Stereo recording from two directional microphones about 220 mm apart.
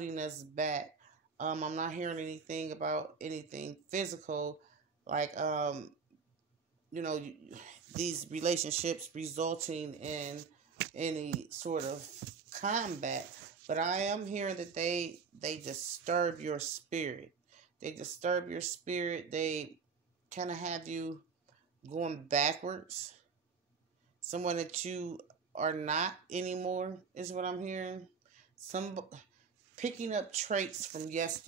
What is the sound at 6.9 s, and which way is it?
Speech, 35° right (ahead or behind).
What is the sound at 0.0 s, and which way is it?
Speech, 35° right (ahead or behind).